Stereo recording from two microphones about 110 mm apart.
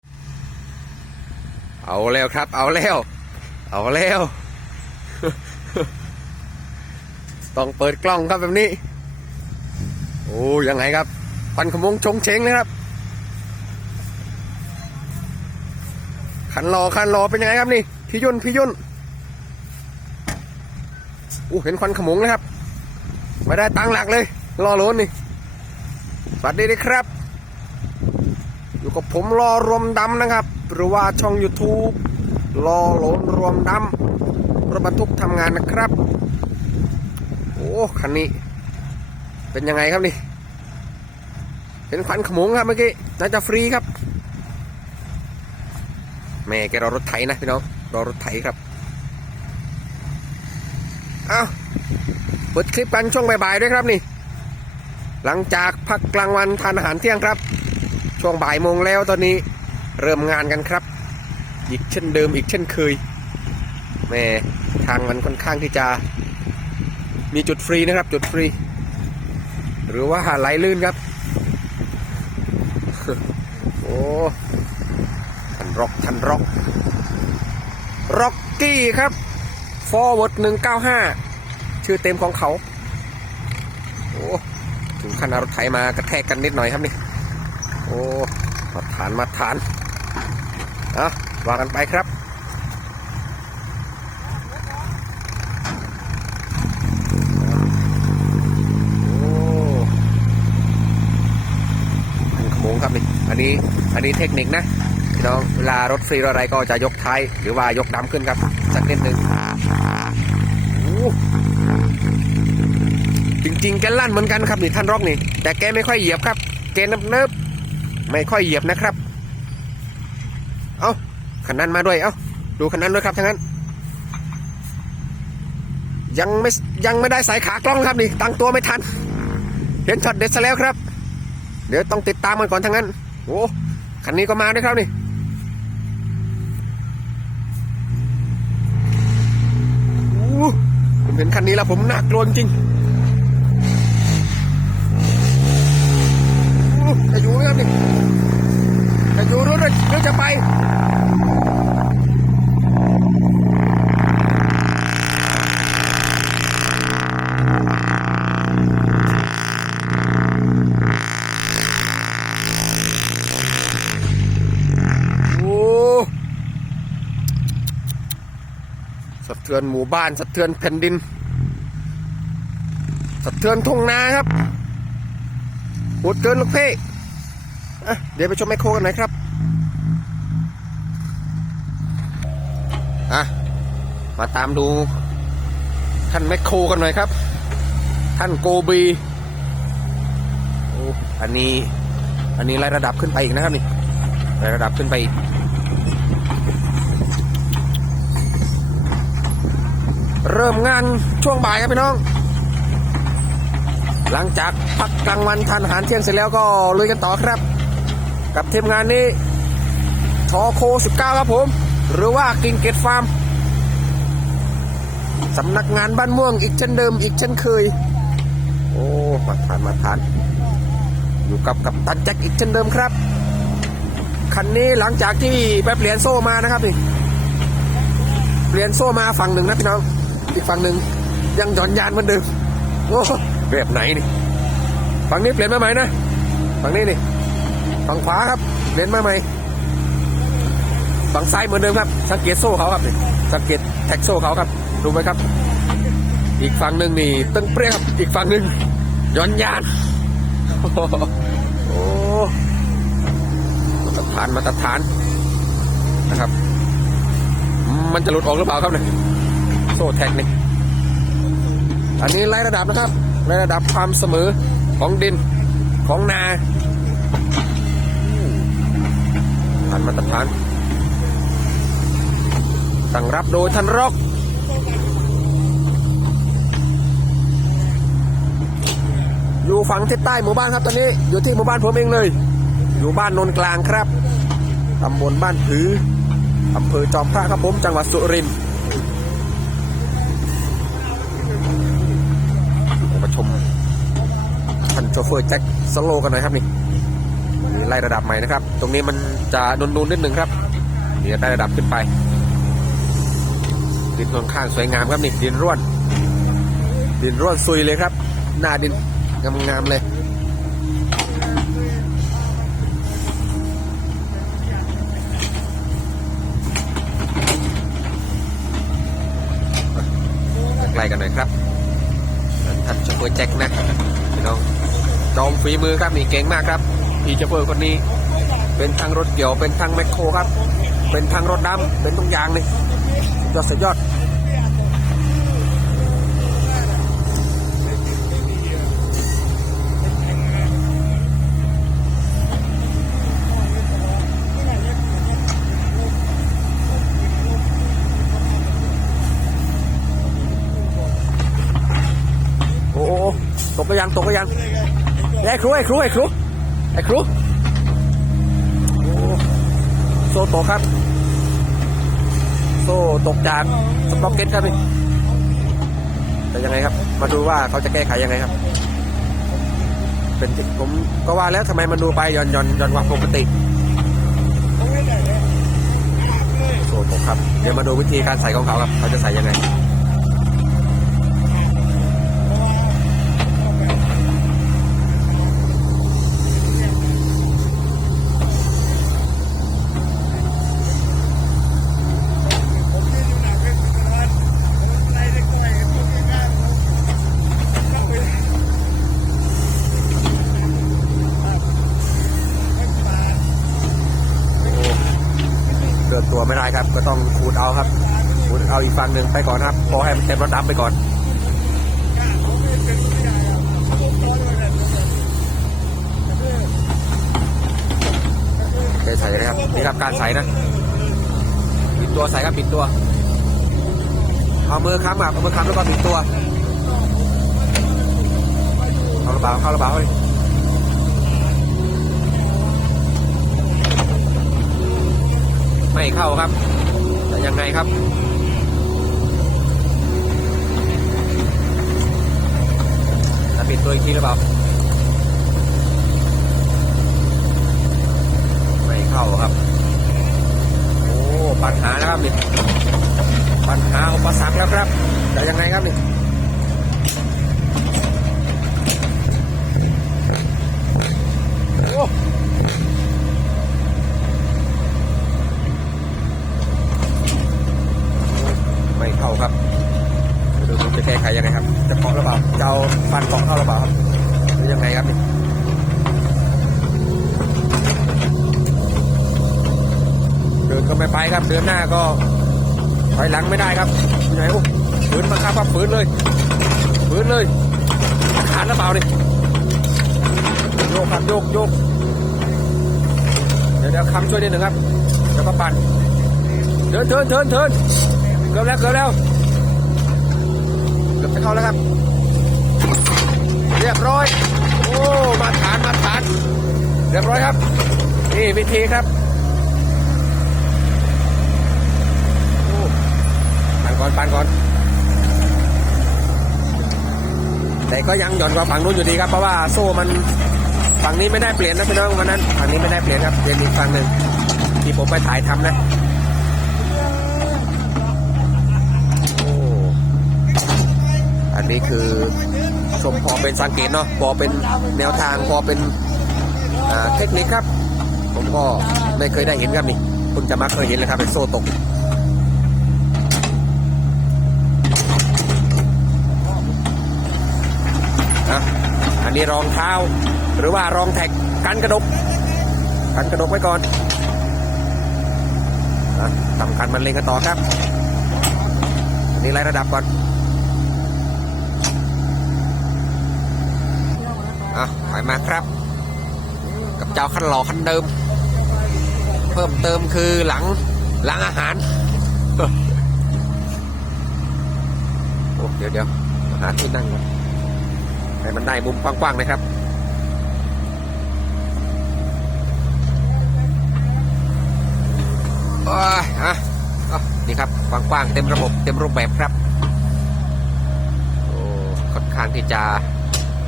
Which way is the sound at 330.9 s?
20° right (ahead or behind).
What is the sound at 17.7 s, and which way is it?
Speech, 20° right (ahead or behind).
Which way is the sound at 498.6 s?
15° right (ahead or behind).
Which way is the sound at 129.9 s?
10° right (ahead or behind).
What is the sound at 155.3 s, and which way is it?
Vehicle, centre (ahead or behind).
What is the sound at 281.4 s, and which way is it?
Speech, 20° right (ahead or behind).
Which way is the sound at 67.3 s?
5° right (ahead or behind).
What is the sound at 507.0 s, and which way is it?
Speech, 15° right (ahead or behind).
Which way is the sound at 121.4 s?
Centre (ahead or behind).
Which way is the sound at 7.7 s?
5° right (ahead or behind).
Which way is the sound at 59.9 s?
5° right (ahead or behind).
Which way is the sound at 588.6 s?
5° right (ahead or behind).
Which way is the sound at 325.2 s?
5° right (ahead or behind).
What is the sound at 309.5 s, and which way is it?
Speech, 25° right (ahead or behind).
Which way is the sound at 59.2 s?
25° right (ahead or behind).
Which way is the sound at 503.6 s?
5° right (ahead or behind).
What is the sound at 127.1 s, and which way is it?
Speech, 10° right (ahead or behind).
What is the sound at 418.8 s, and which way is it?
Speech, 30° right (ahead or behind).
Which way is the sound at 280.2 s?
40° right (ahead or behind).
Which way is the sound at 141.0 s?
Centre (ahead or behind).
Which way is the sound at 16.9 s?
Centre (ahead or behind).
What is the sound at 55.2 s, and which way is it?
Speech, 5° right (ahead or behind).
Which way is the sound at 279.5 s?
20° right (ahead or behind).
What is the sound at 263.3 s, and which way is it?
Speech, 30° right (ahead or behind).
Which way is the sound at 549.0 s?
20° right (ahead or behind).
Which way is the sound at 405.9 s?
25° right (ahead or behind).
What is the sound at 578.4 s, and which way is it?
A man's voice, 15° right (ahead or behind).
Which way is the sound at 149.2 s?
25° right (ahead or behind).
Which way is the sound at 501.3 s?
Centre (ahead or behind).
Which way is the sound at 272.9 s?
10° right (ahead or behind).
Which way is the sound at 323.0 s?
Centre (ahead or behind).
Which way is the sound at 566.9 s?
Centre (ahead or behind).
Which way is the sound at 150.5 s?
Centre (ahead or behind).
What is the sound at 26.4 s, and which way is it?
Speech, 15° right (ahead or behind).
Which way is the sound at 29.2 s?
5° right (ahead or behind).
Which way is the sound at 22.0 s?
30° right (ahead or behind).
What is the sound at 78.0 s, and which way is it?
Speech, centre (ahead or behind).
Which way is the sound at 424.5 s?
20° right (ahead or behind).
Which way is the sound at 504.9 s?
15° right (ahead or behind).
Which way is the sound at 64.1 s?
15° right (ahead or behind).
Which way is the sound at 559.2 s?
25° right (ahead or behind).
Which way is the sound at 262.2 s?
30° right (ahead or behind).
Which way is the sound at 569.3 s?
Centre (ahead or behind).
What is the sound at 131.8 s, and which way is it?
Speech, 5° right (ahead or behind).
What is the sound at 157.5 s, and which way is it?
Didgeridoo, 5° right (ahead or behind).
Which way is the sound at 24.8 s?
15° right (ahead or behind).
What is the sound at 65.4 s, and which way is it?
Speech, centre (ahead or behind).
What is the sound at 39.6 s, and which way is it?
Speech, 15° right (ahead or behind).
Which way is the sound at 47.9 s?
25° right (ahead or behind).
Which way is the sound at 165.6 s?
20° right (ahead or behind).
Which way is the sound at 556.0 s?
25° right (ahead or behind).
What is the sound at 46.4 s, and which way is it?
Speech, 15° right (ahead or behind).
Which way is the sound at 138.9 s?
35° left (ahead or behind).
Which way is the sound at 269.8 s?
15° right (ahead or behind).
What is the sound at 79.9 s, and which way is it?
Speech, 30° right (ahead or behind).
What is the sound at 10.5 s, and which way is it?
Speech, 10° right (ahead or behind).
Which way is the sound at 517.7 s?
25° right (ahead or behind).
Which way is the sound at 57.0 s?
5° right (ahead or behind).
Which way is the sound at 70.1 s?
20° right (ahead or behind).